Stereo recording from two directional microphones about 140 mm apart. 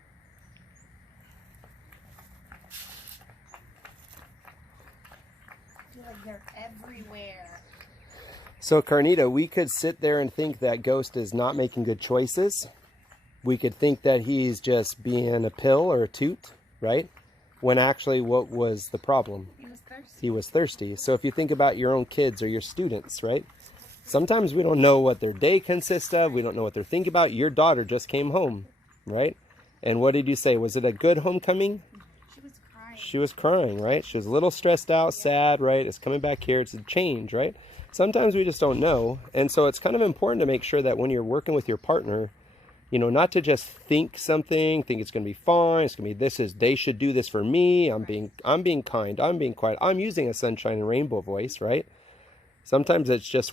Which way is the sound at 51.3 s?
45° left (ahead or behind).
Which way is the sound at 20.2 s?
35° left (ahead or behind).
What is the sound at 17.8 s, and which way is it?
Speech, 35° left (ahead or behind).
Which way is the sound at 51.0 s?
20° left (ahead or behind).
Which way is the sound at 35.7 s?
45° left (ahead or behind).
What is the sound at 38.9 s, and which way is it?
Speech, 25° left (ahead or behind).